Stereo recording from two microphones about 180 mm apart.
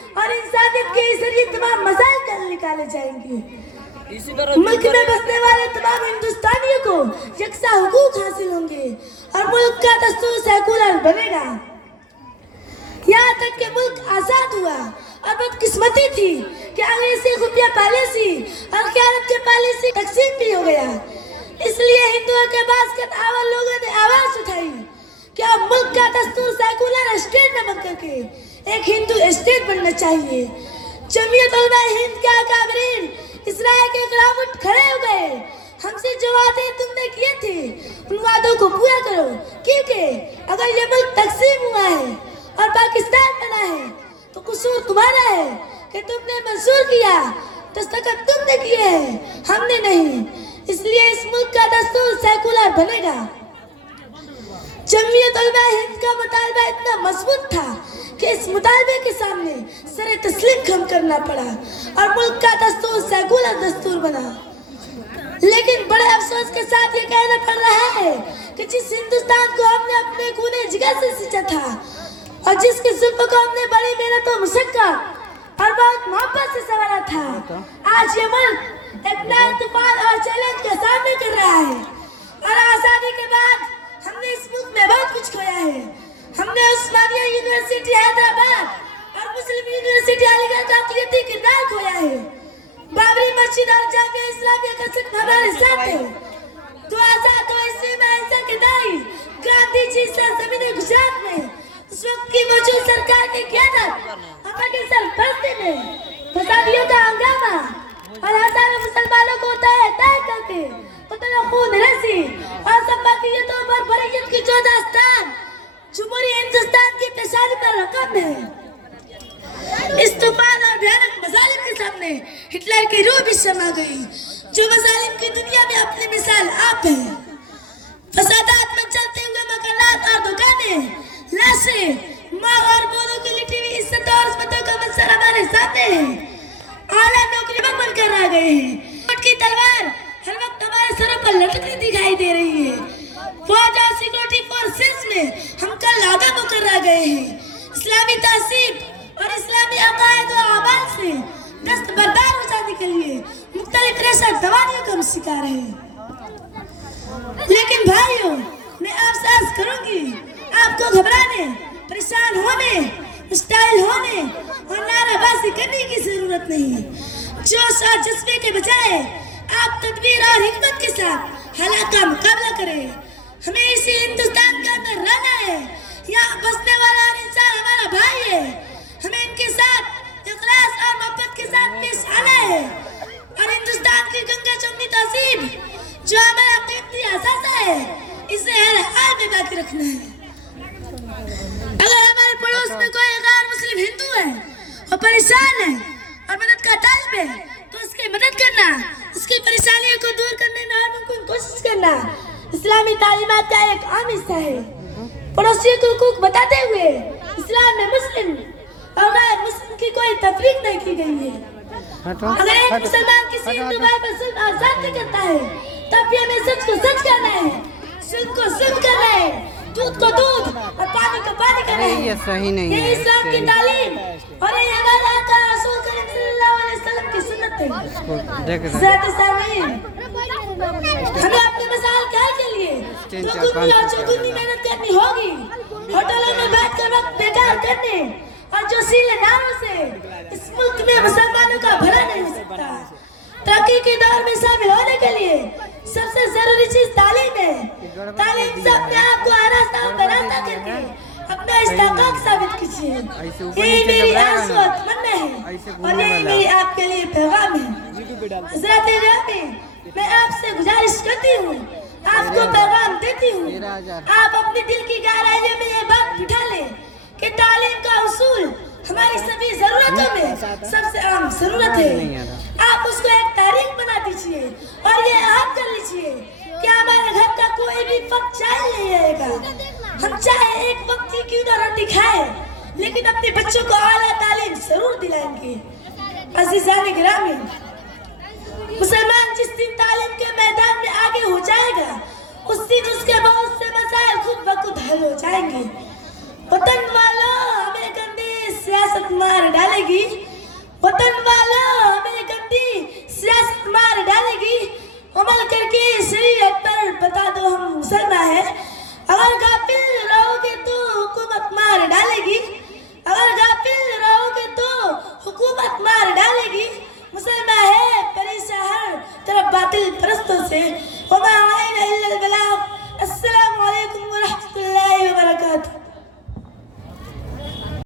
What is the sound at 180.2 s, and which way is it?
A woman's voice, 40° left (ahead or behind).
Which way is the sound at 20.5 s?
20° left (ahead or behind).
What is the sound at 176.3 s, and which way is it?
Music, 40° left (ahead or behind).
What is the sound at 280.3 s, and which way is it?
Speech, 40° left (ahead or behind).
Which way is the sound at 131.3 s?
60° left (ahead or behind).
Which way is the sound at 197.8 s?
10° left (ahead or behind).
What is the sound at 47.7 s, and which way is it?
A woman's voice, 20° left (ahead or behind).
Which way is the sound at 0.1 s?
20° left (ahead or behind).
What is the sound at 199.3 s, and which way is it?
Speech, 30° left (ahead or behind).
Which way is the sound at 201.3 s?
45° left (ahead or behind).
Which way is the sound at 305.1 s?
40° left (ahead or behind).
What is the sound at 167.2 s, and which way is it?
A woman's voice, 45° left (ahead or behind).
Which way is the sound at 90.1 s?
45° left (ahead or behind).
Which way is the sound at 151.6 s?
40° left (ahead or behind).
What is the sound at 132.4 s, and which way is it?
Speech, 40° left (ahead or behind).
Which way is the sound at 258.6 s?
40° left (ahead or behind).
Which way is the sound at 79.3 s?
25° left (ahead or behind).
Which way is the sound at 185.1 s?
45° left (ahead or behind).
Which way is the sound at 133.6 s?
45° left (ahead or behind).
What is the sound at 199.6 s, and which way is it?
Music, 60° left (ahead or behind).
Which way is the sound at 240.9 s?
40° left (ahead or behind).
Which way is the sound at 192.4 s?
Centre (ahead or behind).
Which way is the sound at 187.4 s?
45° left (ahead or behind).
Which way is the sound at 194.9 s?
5° right (ahead or behind).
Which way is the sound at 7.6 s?
20° left (ahead or behind).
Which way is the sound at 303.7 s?
40° left (ahead or behind).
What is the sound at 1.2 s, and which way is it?
A woman's voice, 20° left (ahead or behind).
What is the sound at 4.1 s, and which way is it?
Speech, 55° right (ahead or behind).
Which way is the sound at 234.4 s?
30° left (ahead or behind).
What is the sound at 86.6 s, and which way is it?
A woman's voice, 45° left (ahead or behind).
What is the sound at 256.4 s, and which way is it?
Music, 40° left (ahead or behind).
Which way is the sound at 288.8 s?
40° left (ahead or behind).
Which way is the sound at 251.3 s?
40° left (ahead or behind).